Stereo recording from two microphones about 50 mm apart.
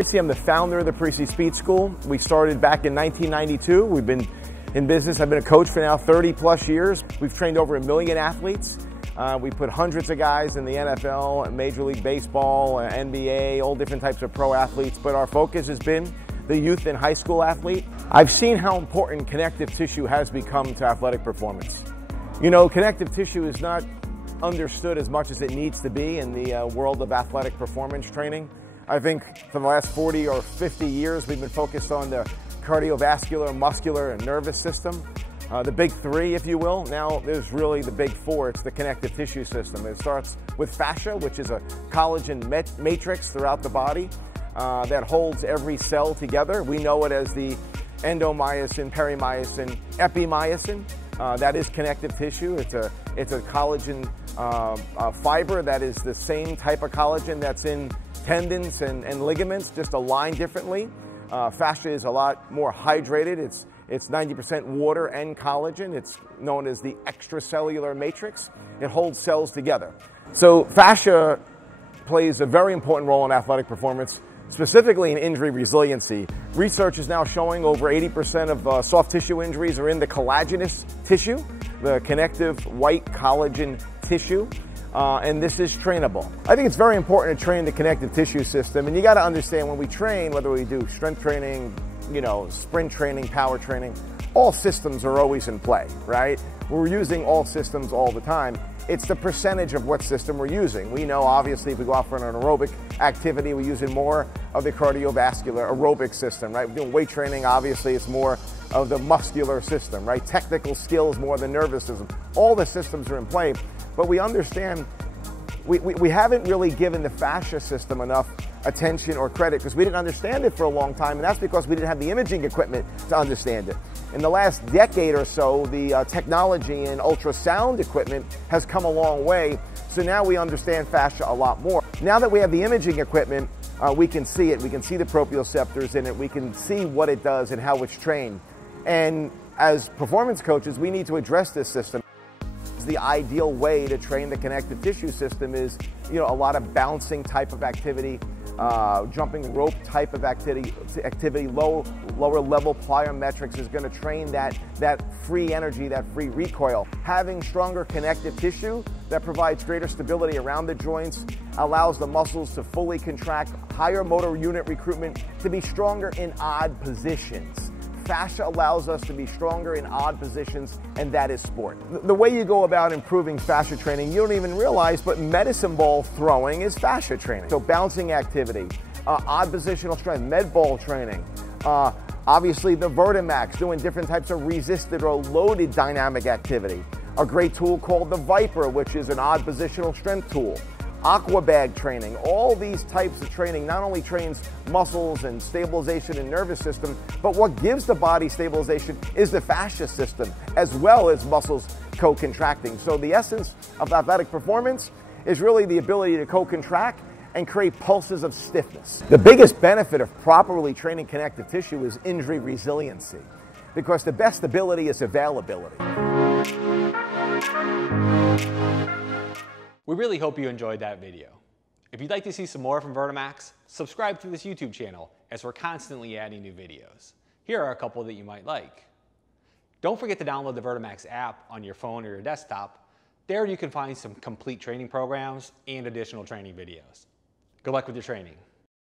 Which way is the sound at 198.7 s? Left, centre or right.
Left.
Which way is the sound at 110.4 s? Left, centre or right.
Left.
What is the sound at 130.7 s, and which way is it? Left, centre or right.
A man's voice, left.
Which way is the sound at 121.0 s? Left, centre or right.
Left.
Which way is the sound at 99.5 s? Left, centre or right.
Left.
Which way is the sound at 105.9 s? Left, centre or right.
Left.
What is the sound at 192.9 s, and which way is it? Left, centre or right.
Speech, left.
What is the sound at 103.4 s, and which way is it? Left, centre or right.
Speech, left.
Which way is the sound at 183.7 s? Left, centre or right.
Left.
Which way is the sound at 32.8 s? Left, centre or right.
Left.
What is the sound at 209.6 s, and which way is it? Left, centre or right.
Speech, left.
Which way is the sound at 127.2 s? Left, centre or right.
Left.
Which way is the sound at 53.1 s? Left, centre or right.
Left.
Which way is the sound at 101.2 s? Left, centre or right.
Left.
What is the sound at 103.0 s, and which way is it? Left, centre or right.
Speech, left.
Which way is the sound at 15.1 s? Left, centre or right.
Left.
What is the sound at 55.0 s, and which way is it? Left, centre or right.
Speech, left.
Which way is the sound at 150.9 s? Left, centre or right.
Left.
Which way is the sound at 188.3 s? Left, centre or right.
Left.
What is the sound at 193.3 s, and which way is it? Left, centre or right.
Speech, left.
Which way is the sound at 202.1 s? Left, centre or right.
Left.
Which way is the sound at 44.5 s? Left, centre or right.
Left.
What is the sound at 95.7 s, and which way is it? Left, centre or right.
Speech, left.